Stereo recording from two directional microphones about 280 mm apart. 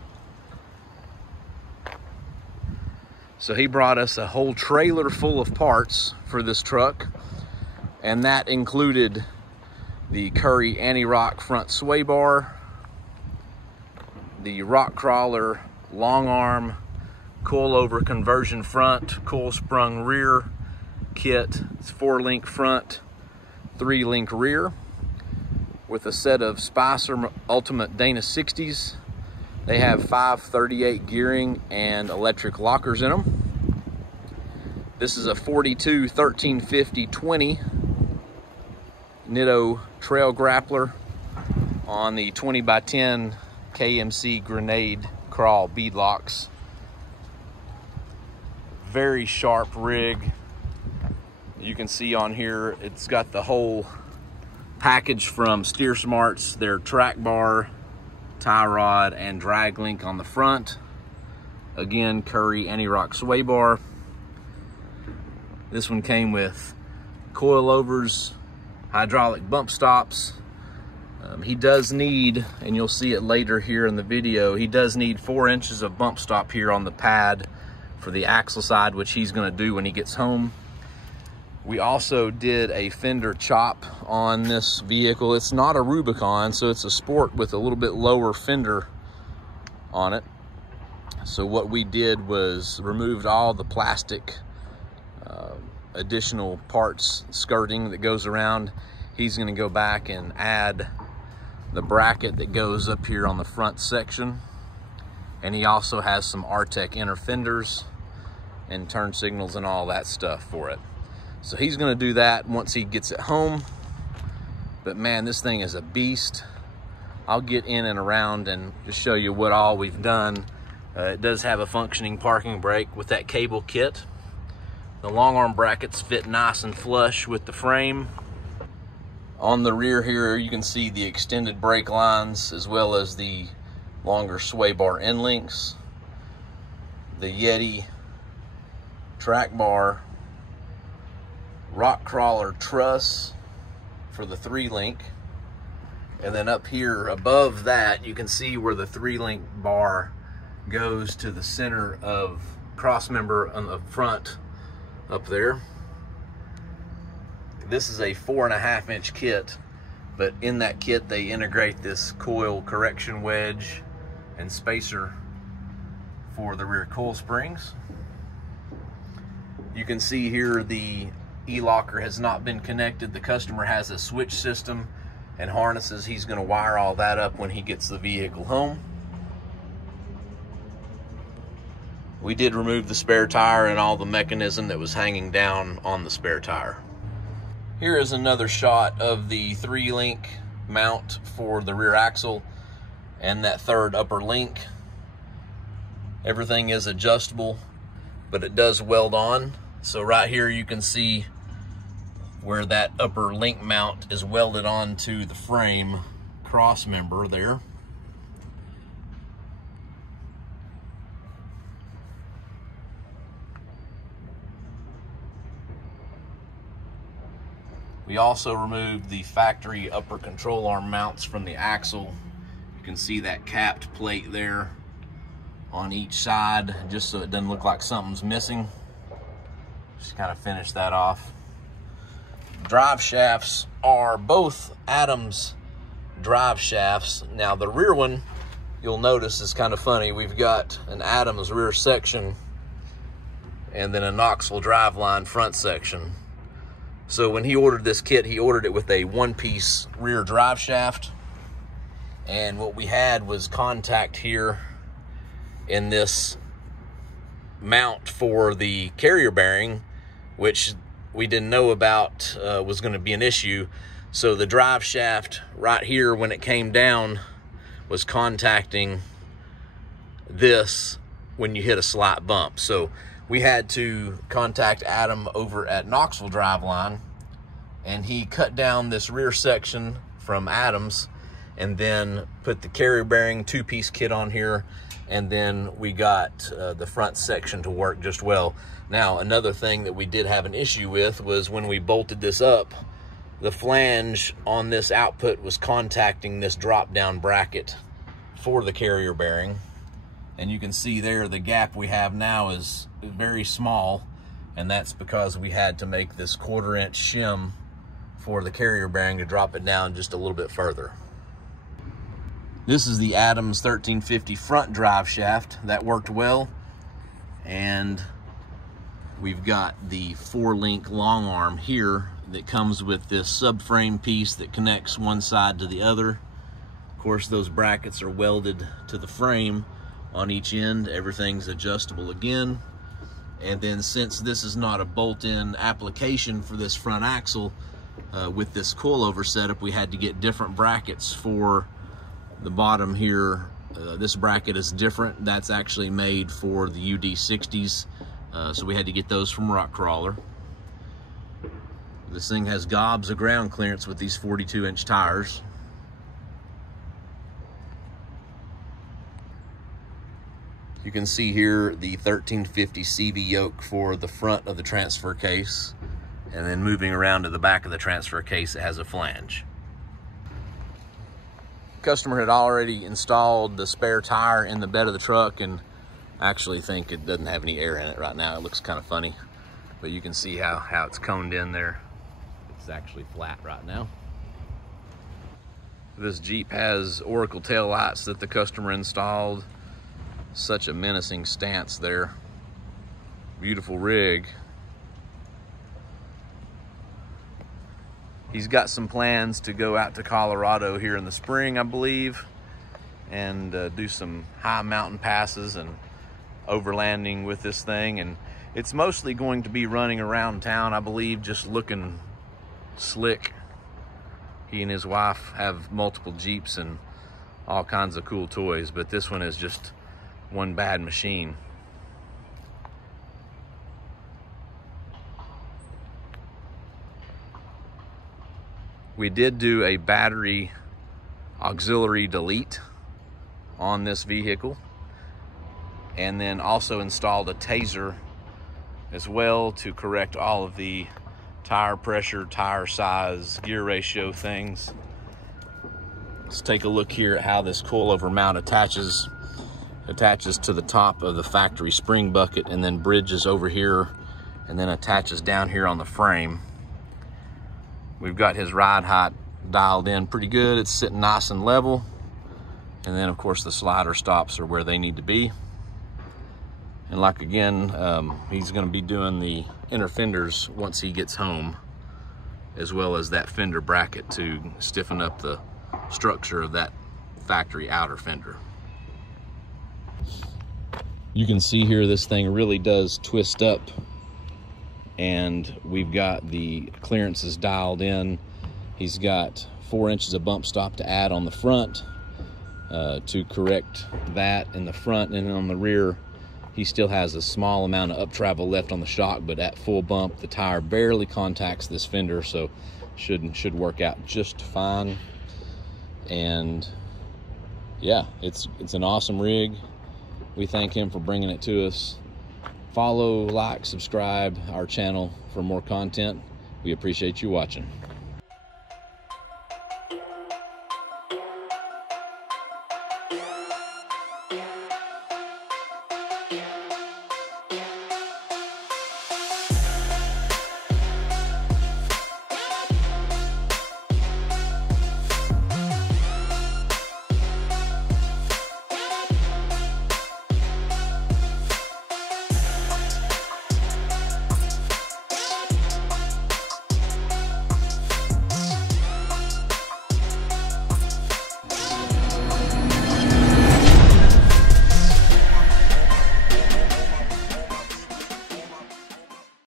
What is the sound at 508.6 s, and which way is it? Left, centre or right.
Speech, centre.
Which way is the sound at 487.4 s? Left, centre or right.
Centre.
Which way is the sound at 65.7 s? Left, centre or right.
Centre.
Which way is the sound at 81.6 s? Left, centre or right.
Centre.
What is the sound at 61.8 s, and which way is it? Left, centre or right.
Speech, centre.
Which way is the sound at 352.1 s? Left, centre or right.
Centre.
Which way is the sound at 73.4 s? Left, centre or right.
Right.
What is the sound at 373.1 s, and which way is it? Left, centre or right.
Speech, centre.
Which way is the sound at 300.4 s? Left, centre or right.
Centre.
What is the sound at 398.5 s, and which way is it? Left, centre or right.
Speech, centre.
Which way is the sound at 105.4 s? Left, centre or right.
Centre.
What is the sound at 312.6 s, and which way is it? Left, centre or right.
Speech, centre.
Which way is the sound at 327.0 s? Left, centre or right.
Right.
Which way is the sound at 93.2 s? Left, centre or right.
Centre.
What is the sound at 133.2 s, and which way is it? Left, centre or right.
Speech, centre.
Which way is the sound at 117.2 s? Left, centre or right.
Centre.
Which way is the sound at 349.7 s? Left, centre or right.
Centre.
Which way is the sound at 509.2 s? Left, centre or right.
Centre.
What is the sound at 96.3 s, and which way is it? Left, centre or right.
Speech, centre.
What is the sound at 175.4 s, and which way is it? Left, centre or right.
Speech, centre.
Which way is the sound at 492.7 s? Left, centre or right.
Centre.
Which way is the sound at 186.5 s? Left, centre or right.
Centre.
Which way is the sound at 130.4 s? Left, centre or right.
Centre.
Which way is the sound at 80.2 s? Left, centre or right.
Centre.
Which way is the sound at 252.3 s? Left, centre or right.
Centre.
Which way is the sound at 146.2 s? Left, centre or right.
Centre.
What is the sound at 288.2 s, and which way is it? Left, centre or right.
Speech, centre.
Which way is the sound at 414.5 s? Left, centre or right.
Centre.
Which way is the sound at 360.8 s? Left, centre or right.
Centre.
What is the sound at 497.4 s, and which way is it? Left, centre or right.
Speech, centre.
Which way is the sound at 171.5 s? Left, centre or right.
Centre.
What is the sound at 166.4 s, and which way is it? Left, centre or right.
Speech, centre.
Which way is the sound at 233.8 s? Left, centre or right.
Centre.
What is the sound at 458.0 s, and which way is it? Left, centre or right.
Speech, centre.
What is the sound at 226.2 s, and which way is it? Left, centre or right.
Speech, centre.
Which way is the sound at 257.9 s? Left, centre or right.
Centre.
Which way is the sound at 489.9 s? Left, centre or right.
Centre.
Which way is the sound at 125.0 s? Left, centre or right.
Centre.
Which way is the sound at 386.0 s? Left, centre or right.
Centre.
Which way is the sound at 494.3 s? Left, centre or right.
Centre.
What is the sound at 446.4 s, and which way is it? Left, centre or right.
Speech, right.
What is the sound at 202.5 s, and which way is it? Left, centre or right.
Speech, centre.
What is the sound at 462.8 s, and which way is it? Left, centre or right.
Speech, centre.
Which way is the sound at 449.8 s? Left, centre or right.
Right.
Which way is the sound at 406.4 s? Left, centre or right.
Centre.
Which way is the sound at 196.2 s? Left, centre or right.
Centre.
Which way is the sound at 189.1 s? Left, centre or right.
Centre.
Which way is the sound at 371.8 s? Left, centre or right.
Centre.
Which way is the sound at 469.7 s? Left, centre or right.
Centre.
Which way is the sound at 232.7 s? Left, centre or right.
Centre.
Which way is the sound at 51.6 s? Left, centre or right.
Centre.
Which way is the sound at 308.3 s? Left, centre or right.
Centre.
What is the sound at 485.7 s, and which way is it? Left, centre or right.
Speech, centre.